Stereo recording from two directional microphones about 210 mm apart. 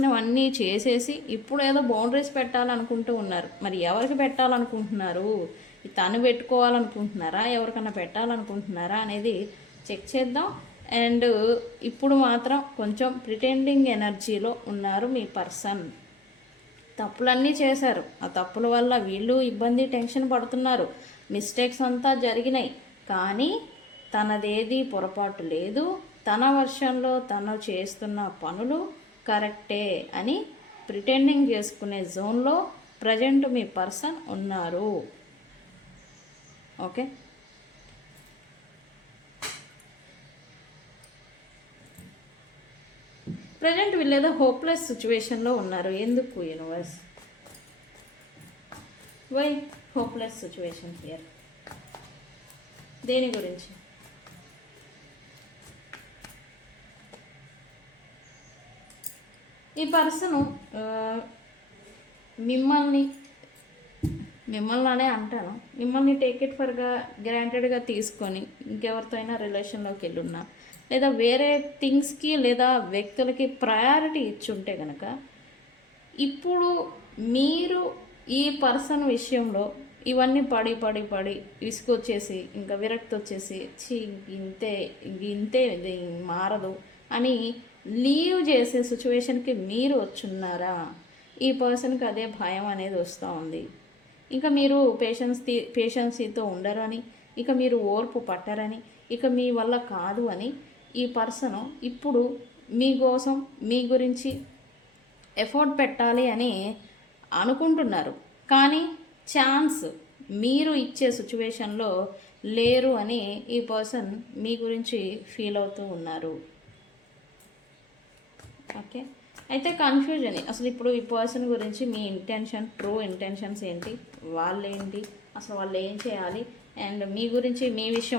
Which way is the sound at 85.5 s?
35° left (ahead or behind).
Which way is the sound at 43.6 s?
40° left (ahead or behind).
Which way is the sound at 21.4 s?
35° left (ahead or behind).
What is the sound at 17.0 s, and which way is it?
A woman's voice, 35° left (ahead or behind).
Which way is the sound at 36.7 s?
35° left (ahead or behind).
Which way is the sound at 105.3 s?
40° left (ahead or behind).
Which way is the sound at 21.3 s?
40° left (ahead or behind).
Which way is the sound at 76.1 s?
35° left (ahead or behind).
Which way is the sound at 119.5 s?
35° left (ahead or behind).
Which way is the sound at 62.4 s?
40° left (ahead or behind).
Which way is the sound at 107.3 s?
40° left (ahead or behind).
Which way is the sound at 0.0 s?
35° left (ahead or behind).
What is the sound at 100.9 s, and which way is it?
A woman's voice, 35° left (ahead or behind).